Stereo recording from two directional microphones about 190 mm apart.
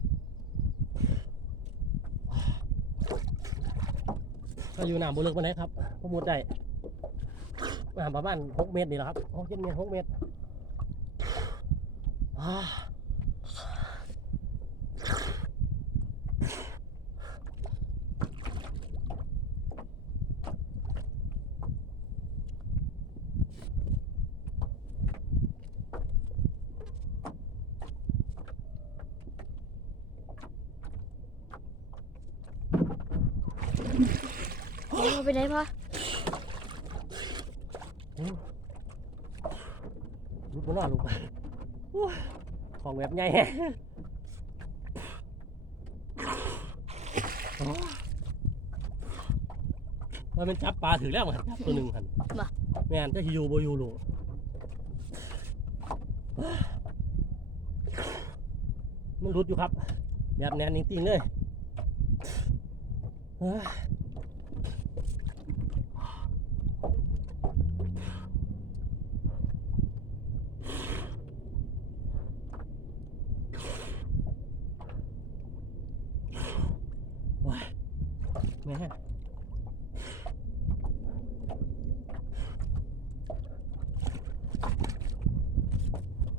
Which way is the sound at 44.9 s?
10° right (ahead or behind).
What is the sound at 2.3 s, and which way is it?
Boat, 15° right (ahead or behind).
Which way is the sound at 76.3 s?
10° right (ahead or behind).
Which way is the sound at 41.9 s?
15° right (ahead or behind).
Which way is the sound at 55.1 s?
15° right (ahead or behind).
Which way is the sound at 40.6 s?
15° right (ahead or behind).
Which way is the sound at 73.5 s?
10° right (ahead or behind).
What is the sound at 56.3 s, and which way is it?
Gasp, 15° right (ahead or behind).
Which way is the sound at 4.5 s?
15° right (ahead or behind).